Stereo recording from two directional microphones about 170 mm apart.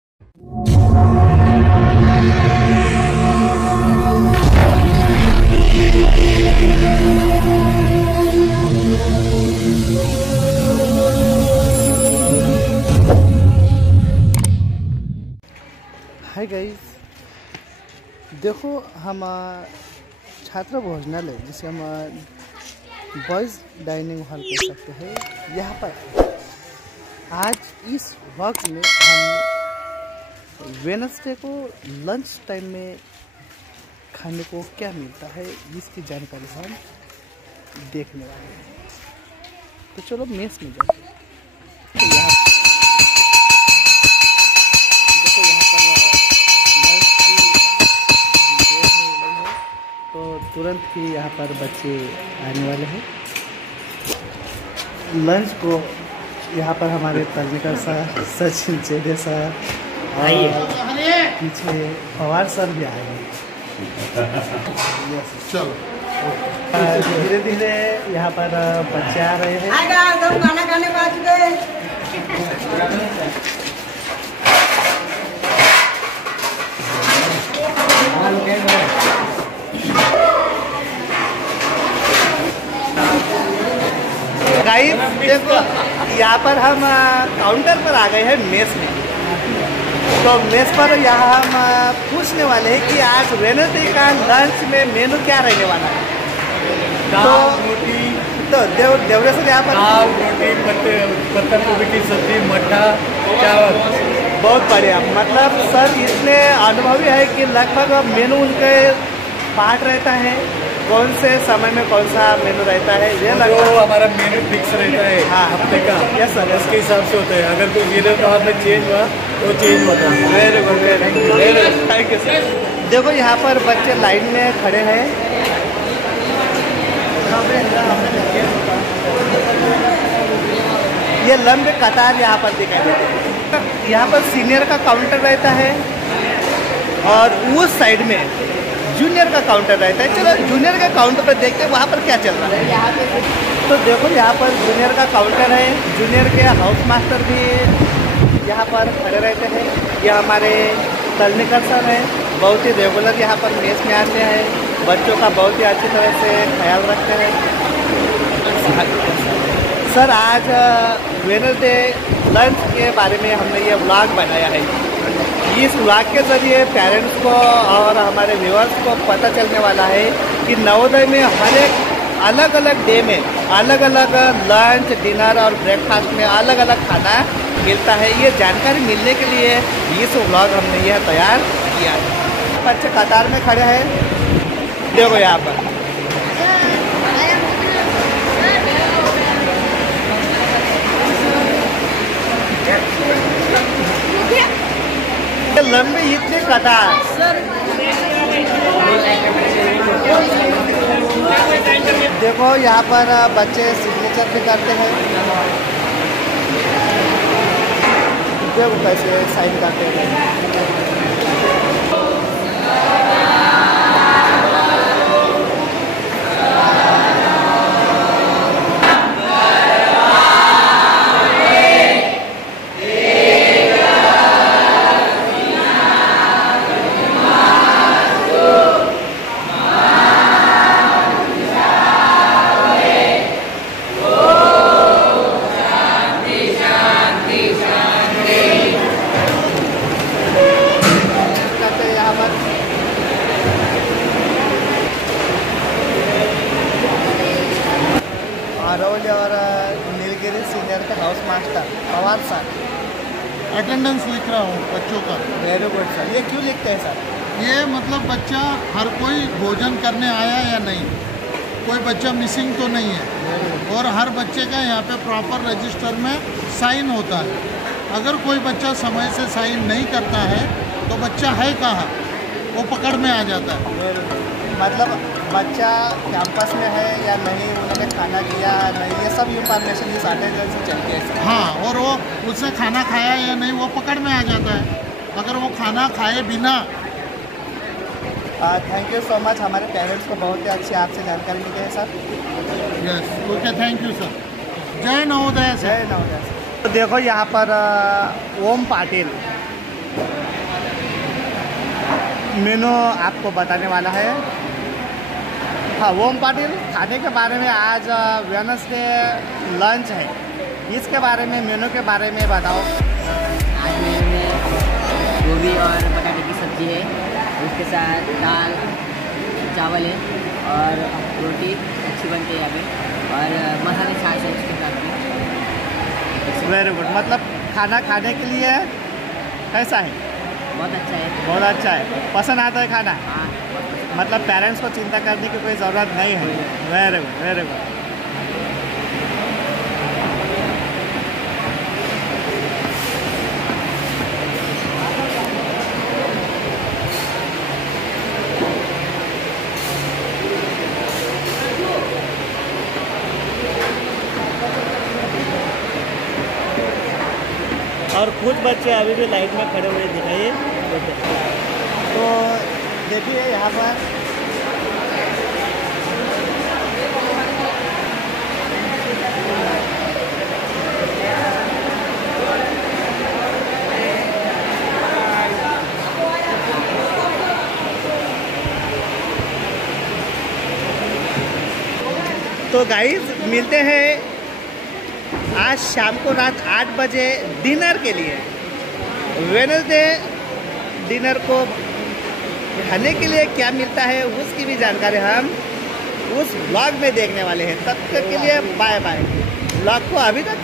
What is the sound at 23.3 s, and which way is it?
Speech, 20° left (ahead or behind).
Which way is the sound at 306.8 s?
25° right (ahead or behind).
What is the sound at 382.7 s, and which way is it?
Speech, 5° left (ahead or behind).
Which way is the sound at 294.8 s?
10° right (ahead or behind).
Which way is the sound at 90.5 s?
15° left (ahead or behind).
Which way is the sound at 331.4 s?
20° right (ahead or behind).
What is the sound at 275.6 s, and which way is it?
Speech, 25° left (ahead or behind).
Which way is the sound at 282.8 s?
5° right (ahead or behind).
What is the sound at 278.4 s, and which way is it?
Speech, 25° left (ahead or behind).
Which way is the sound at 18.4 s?
20° left (ahead or behind).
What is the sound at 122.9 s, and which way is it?
A man's voice, 5° left (ahead or behind).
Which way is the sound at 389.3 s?
5° left (ahead or behind).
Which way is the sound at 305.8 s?
25° right (ahead or behind).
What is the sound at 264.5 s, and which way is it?
Speech, 5° left (ahead or behind).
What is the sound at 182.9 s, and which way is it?
Speech, 20° left (ahead or behind).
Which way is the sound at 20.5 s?
20° left (ahead or behind).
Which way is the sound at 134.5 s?
10° left (ahead or behind).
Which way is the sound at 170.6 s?
10° left (ahead or behind).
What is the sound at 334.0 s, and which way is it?
Speech, 25° right (ahead or behind).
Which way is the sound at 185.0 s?
10° left (ahead or behind).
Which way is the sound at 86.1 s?
10° left (ahead or behind).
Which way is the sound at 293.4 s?
10° right (ahead or behind).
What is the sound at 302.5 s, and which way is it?
A man's voice, 20° right (ahead or behind).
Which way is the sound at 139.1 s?
10° left (ahead or behind).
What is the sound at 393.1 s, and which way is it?
Speech, 5° left (ahead or behind).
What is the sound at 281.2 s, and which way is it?
Speech, centre (ahead or behind).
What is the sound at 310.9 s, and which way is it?
Speech, 25° right (ahead or behind).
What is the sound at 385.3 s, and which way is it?
Speech, 5° left (ahead or behind).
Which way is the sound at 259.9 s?
5° left (ahead or behind).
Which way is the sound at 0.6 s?
Centre (ahead or behind).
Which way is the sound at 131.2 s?
15° left (ahead or behind).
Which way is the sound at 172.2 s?
10° left (ahead or behind).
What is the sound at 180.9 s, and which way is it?
Speech, 10° left (ahead or behind).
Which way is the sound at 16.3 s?
15° left (ahead or behind).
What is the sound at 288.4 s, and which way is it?
Speech, 25° left (ahead or behind).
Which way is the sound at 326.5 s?
20° right (ahead or behind).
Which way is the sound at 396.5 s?
5° left (ahead or behind).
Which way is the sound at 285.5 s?
Centre (ahead or behind).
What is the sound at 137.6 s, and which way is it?
Speech, 10° left (ahead or behind).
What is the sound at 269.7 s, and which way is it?
Speech, centre (ahead or behind).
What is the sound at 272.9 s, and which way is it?
Speech, centre (ahead or behind).